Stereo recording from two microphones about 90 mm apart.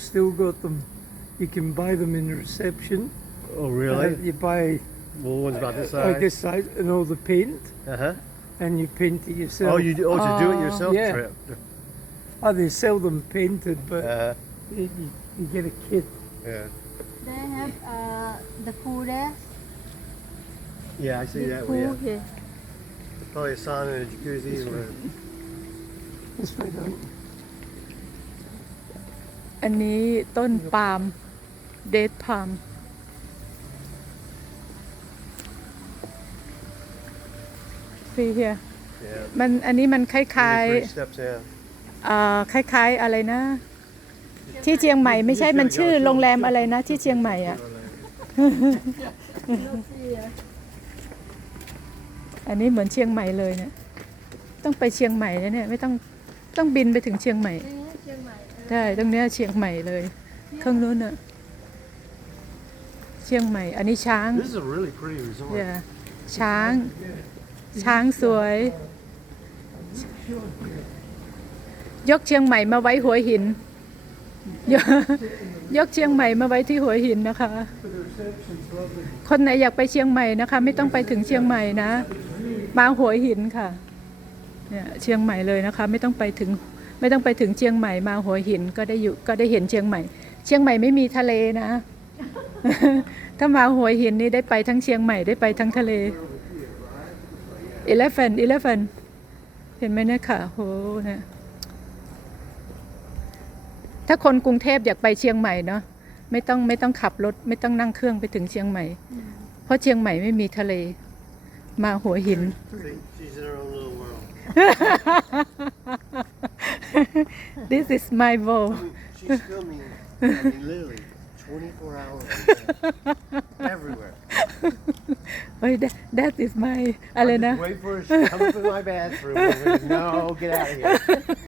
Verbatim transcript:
Still got them. You can buy them in reception. Oh really? Uh, you buy well, ones about this size. Like this size, and all the paint. Uh huh. And you paint it yourself. Oh, you do, oh, to do it yourself? Yeah. Trip. Oh, they sell them painted, but uh, you, you get a kit. Yeah. They have uh, the pool there. Yeah, I see the that one. Yeah. Yeah. Probably a sauna and a jacuzzi. This or this way down. อันนี้ต้นปาล์มเดทพาล์มSee here มันอันนี้มันคล้ายๆอ่าคล้ายๆอะไรนะที่เชียงใหม่ไม่ใช่มันชื่อโรงแรมอะไรนะที่เชียงใหม่อ่ะอันนี้เหมือนเชียงใหม่เลยเนี่ยต้องไปเชียงใหม่แล้วเนี่ยไม่ต้องต้องบินไปถึงเชียงใหม่ใช่ตรงนี้เชียงใหม่เลยข้างนู้นน่ะเชียงใหม่อันนี้ช้างyeahช้างช้างสวยยกเชียงใหม่มาไว้หัวหินยกเชียงใหม่มาไว้ที่หัวหินนะคะคนไหนอยากไปเชียงใหม่นะคะไม่ต้องไปถึงเชียงใหม่นะมาหัวหินค่ะเนี่ยเชียงใหม่เลยนะคะไม่ต้องไปถึงไม่ต้องไปถึงเชียงใหม่มาหัวหินก็ได้อยู่ก็ได้เห็นเชียงใหม่เชียงใหม่ไม่มีทะเลนะถ้ามาหัวหินนี่ได้ไปทั้งเชียงใหม่ได้ไปทั้งทะเลeleven eleven เห็นไหมเนี่ยค่ะโหเนี่ยถ้าคนกรุงเทพอยากไปเชียงใหม่เนาะไม่ต้องไม่ต้องขับรถไม่ต้องนั่งเครื่องไปถึงเชียงใหม่เพราะเชียงใหม่ไม่มีทะเลมาหัวหินThis is my world. She's filming literally twenty-four hours everywhere. Wait, that, that is my. I just wait for her to come up in my bathroom. No, get out of here.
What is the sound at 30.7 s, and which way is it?
Speech, 5° left (ahead or behind).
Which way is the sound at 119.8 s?
5° left (ahead or behind).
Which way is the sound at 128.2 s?
5° left (ahead or behind).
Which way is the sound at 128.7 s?
25° left (ahead or behind).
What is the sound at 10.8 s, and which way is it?
Speech, 10° left (ahead or behind).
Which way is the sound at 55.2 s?
40° left (ahead or behind).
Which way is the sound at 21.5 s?
20° left (ahead or behind).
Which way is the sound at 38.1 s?
15° left (ahead or behind).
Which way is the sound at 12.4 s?
35° left (ahead or behind).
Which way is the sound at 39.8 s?
10° left (ahead or behind).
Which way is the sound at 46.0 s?
45° left (ahead or behind).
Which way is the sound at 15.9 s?
20° left (ahead or behind).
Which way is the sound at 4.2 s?
30° left (ahead or behind).